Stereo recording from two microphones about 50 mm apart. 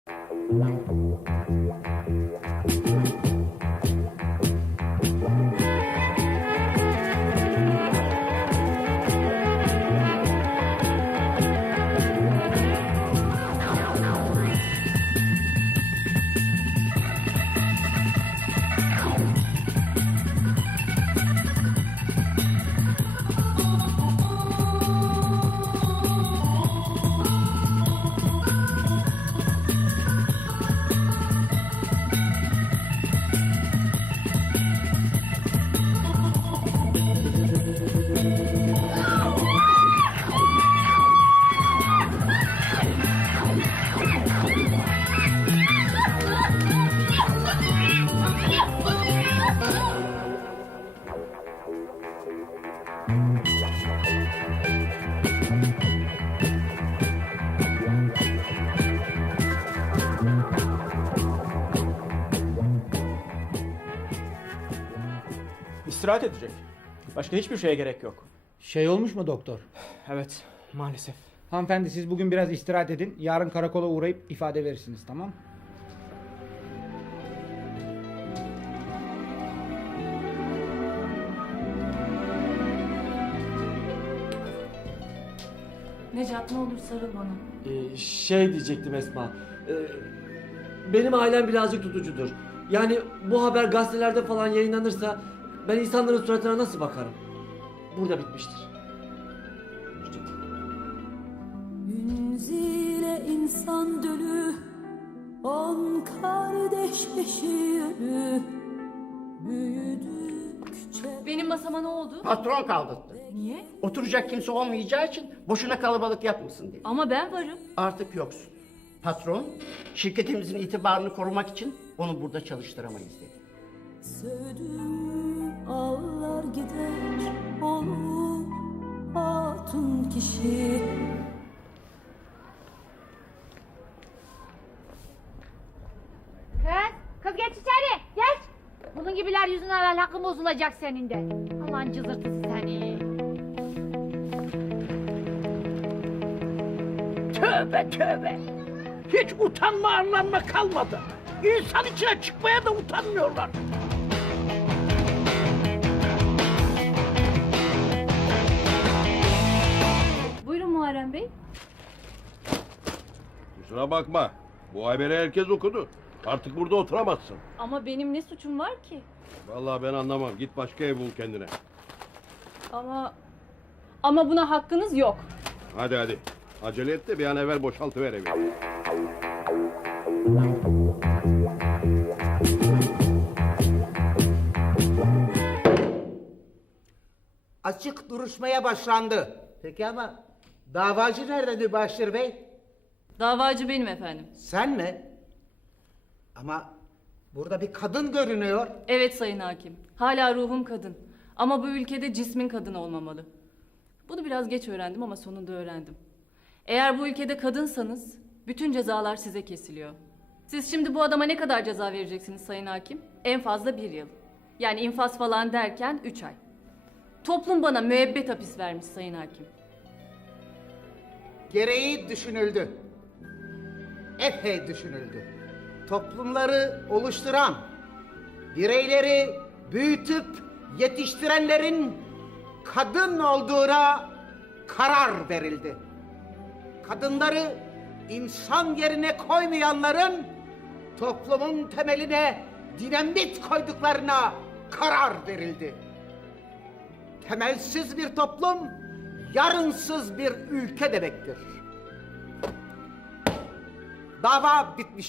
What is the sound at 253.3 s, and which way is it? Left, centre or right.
Music, right.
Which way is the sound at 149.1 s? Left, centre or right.
Right.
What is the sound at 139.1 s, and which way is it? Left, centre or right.
A woman's voice, right.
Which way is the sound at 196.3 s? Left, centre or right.
Right.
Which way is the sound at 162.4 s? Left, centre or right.
Right.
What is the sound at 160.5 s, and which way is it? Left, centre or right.
Music, right.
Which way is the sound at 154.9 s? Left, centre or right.
Right.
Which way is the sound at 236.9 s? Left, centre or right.
Right.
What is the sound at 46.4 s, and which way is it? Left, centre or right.
Music, right.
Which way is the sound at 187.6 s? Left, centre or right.
Right.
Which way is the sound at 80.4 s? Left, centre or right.
Right.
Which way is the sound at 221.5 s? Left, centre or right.
Right.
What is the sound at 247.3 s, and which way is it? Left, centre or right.
A man's voice, right.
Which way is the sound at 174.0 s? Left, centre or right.
Right.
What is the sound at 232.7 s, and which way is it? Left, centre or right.
A man's voice, right.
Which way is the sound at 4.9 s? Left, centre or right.
Right.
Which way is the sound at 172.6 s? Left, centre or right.
Right.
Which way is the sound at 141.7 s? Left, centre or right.
Right.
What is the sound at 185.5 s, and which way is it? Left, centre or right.
Music, right.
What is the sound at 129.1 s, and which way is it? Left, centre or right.
Speech, right.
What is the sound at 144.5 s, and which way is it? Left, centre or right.
Music, right.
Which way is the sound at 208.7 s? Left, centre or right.
Right.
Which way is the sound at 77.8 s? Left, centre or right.
Right.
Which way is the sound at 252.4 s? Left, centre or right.
Right.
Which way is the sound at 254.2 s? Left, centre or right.
Right.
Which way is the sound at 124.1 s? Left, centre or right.
Right.